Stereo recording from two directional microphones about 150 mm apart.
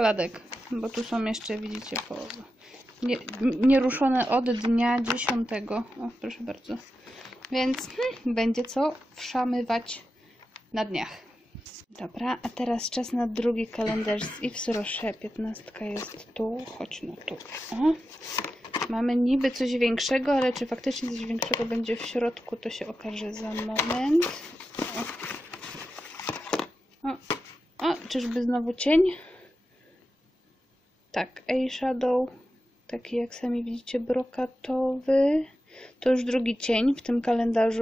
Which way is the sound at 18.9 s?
Centre (ahead or behind).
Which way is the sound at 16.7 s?
5° left (ahead or behind).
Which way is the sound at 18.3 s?
20° left (ahead or behind).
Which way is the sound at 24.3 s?
10° left (ahead or behind).